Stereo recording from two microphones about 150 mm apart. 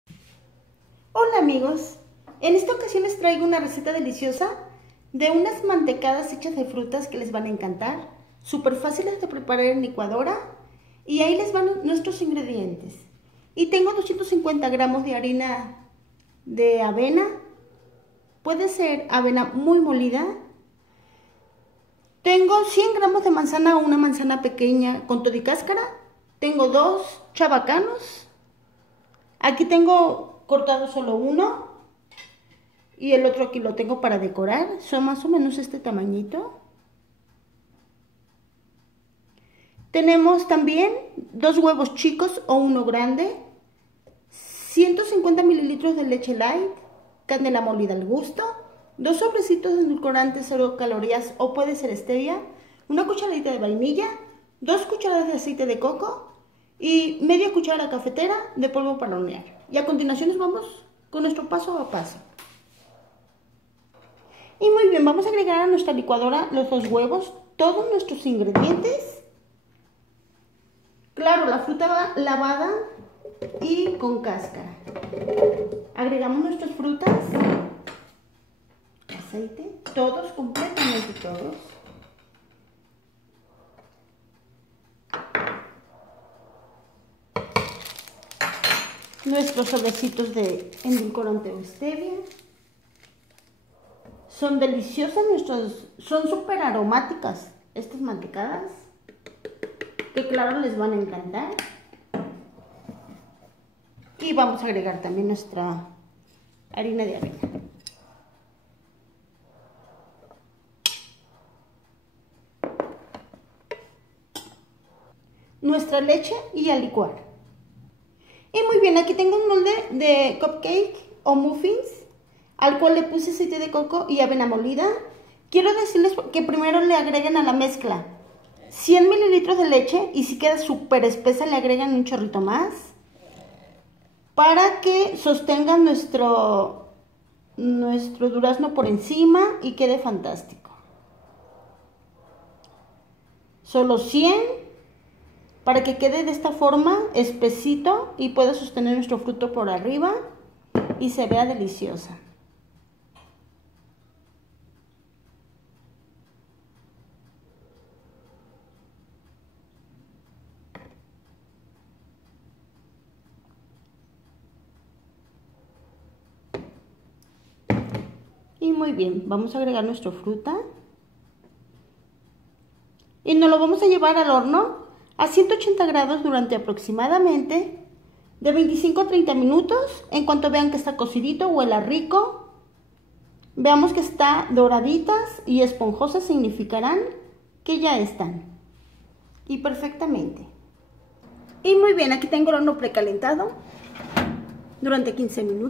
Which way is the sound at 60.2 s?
40° right (ahead or behind).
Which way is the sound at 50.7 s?
50° right (ahead or behind).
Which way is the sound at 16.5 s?
50° right (ahead or behind).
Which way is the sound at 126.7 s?
35° right (ahead or behind).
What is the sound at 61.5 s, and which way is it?
A woman's voice, 55° right (ahead or behind).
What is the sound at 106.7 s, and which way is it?
A woman's voice, 70° right (ahead or behind).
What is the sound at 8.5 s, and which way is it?
Speech, 50° right (ahead or behind).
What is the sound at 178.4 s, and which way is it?
A woman's voice, 15° right (ahead or behind).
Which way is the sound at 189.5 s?
50° right (ahead or behind).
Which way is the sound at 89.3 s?
45° right (ahead or behind).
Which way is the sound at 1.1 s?
15° right (ahead or behind).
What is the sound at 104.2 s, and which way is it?
A woman's voice, 55° right (ahead or behind).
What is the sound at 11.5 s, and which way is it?
Speech, 50° right (ahead or behind).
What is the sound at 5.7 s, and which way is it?
A woman's voice, 40° right (ahead or behind).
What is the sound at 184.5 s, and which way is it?
A woman's voice, 15° right (ahead or behind).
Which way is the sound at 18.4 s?
55° right (ahead or behind).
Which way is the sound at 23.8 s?
55° right (ahead or behind).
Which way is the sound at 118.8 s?
65° right (ahead or behind).